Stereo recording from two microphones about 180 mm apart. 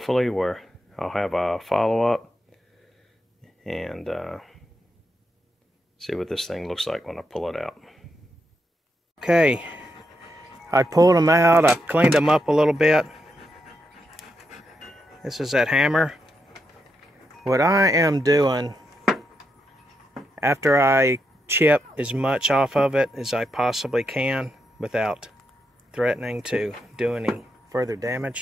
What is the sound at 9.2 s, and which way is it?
Speech, 5° right (ahead or behind).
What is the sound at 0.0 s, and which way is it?
Speech, centre (ahead or behind).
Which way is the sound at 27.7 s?
20° right (ahead or behind).